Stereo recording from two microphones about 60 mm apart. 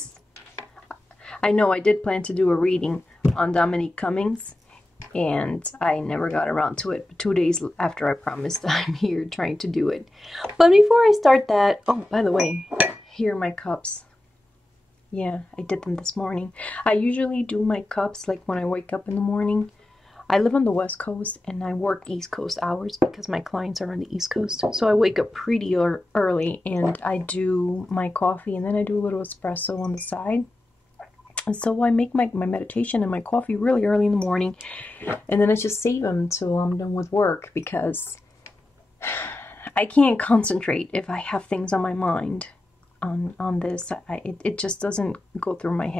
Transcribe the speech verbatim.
I know I did plan to do a reading on Dominique Cummings, and I never got around to it. But two days after I promised, I'm here trying to do it. But before I start that, oh, by the way, here are my cups. Yeah, I did them this morning. I usually do my cups like when I wake up in the morning. I live on the West Coast and I work East Coast hours because my clients are on the East Coast. So I wake up pretty early and I do my coffee and then I do a little espresso on the side. And so I make my, my meditation and my coffee really early in the morning. And then I just save them till I'm done with work because I can't concentrate if I have things on my mind on, on this. I, it, it just doesn't go through my head.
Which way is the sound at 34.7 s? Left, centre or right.
Left.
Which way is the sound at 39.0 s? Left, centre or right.
Left.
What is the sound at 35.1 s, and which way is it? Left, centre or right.
Speech, left.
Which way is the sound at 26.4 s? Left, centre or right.
Left.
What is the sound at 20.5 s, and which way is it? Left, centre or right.
Speech, left.